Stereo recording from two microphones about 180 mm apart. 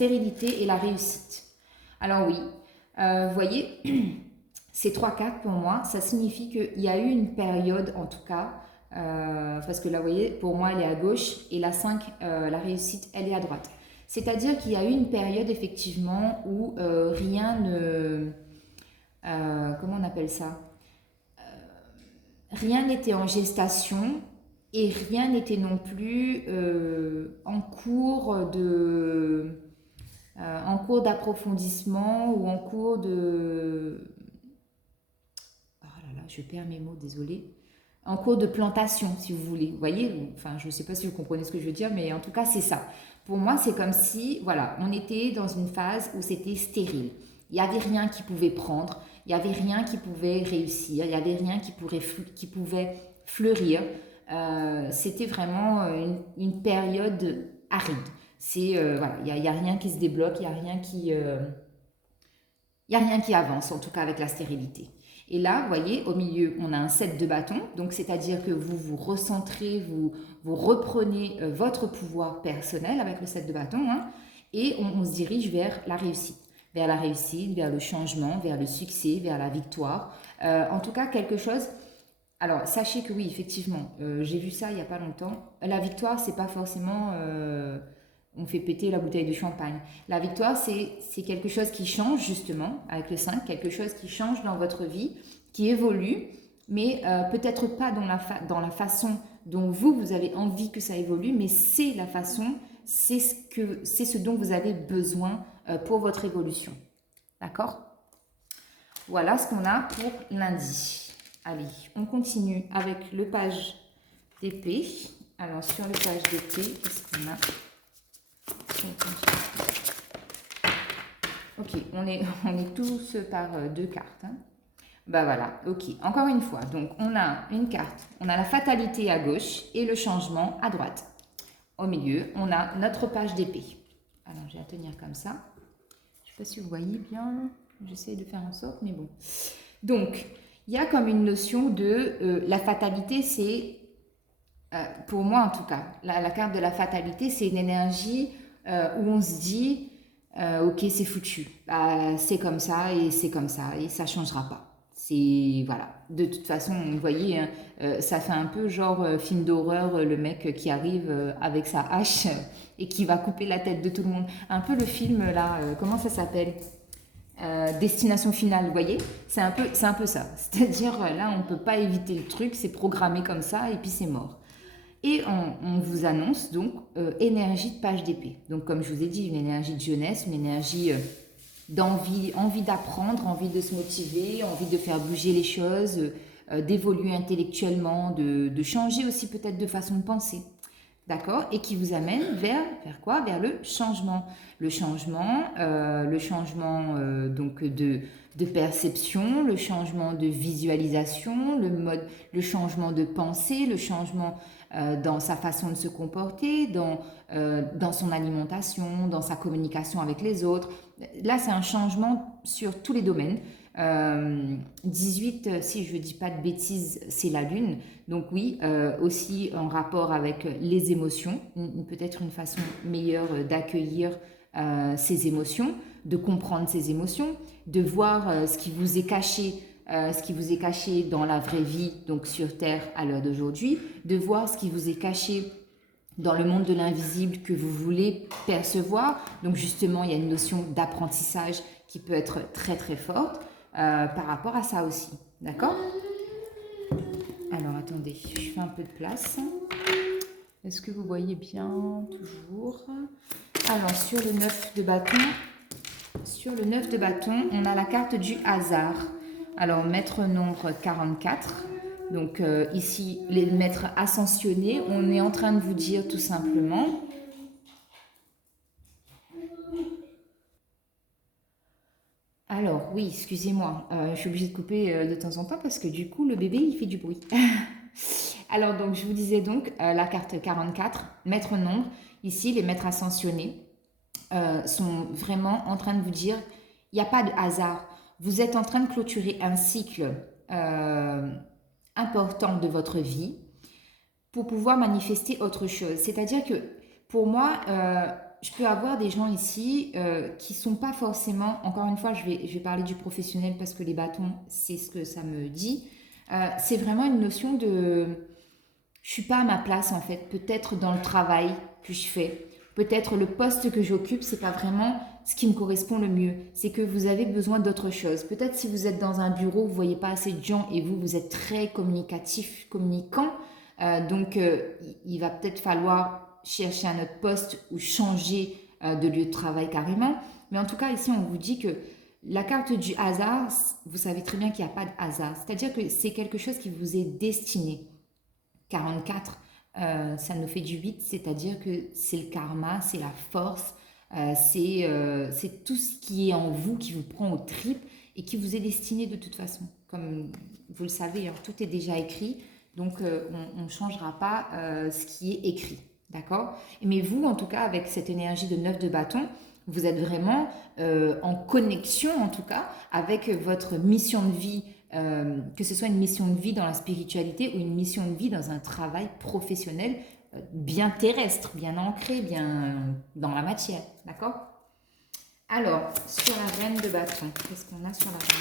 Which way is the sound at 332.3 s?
35° right (ahead or behind).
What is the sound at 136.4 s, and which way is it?
Speech, 25° right (ahead or behind).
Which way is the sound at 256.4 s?
40° right (ahead or behind).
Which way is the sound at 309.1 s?
40° right (ahead or behind).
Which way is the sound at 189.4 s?
35° right (ahead or behind).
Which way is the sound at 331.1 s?
40° right (ahead or behind).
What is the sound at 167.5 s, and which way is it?
A woman's voice, 40° right (ahead or behind).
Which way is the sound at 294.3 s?
40° right (ahead or behind).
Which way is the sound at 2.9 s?
40° right (ahead or behind).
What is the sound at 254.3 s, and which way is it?
A woman's voice, 35° right (ahead or behind).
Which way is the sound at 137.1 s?
10° right (ahead or behind).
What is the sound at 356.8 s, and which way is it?
Speech, 40° right (ahead or behind).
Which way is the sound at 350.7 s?
40° right (ahead or behind).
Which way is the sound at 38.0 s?
40° right (ahead or behind).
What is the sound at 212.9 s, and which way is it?
A woman's voice, 35° right (ahead or behind).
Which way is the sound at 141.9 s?
35° right (ahead or behind).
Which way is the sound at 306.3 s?
40° right (ahead or behind).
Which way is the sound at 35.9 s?
40° right (ahead or behind).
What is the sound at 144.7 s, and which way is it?
Speech, 40° right (ahead or behind).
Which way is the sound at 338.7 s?
35° right (ahead or behind).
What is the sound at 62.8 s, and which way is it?
A woman's voice, 40° right (ahead or behind).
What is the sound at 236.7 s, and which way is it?
A woman's voice, 40° right (ahead or behind).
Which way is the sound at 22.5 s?
40° right (ahead or behind).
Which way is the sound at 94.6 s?
40° right (ahead or behind).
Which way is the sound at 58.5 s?
40° right (ahead or behind).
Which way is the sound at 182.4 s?
40° right (ahead or behind).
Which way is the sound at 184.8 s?
40° right (ahead or behind).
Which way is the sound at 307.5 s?
40° right (ahead or behind).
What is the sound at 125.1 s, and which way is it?
A woman's voice, 40° right (ahead or behind).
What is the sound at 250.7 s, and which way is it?
Speech, 5° right (ahead or behind).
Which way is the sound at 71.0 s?
40° right (ahead or behind).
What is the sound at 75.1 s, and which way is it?
A woman's voice, 40° right (ahead or behind).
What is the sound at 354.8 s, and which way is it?
Speech, 45° right (ahead or behind).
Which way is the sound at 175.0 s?
35° right (ahead or behind).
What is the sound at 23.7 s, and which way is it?
A woman's voice, 40° right (ahead or behind).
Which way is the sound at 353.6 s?
40° right (ahead or behind).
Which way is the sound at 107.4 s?
15° right (ahead or behind).